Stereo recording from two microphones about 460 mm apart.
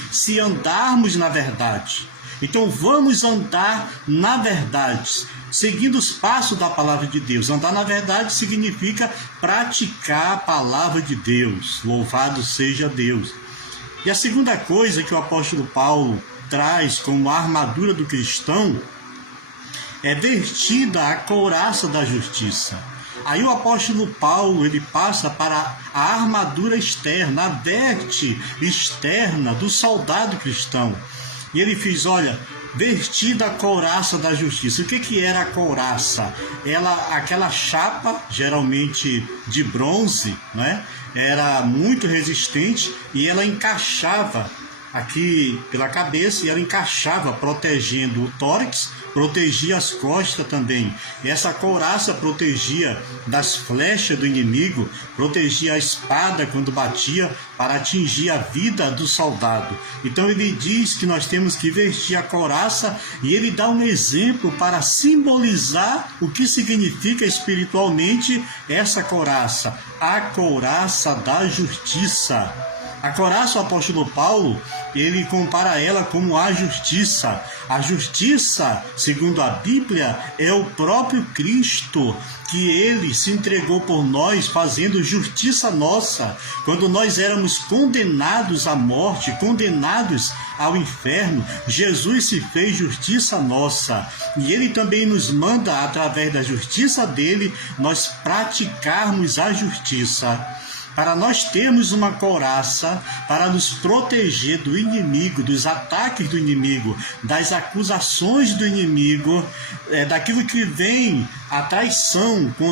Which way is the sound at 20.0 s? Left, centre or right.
Right.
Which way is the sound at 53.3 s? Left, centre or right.
Right.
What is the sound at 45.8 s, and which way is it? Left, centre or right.
Speech, right.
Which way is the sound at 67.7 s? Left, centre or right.
Right.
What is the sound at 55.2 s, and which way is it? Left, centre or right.
Speech, right.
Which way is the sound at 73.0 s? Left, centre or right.
Right.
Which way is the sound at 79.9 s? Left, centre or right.
Right.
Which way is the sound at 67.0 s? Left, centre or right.
Right.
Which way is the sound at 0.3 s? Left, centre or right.
Right.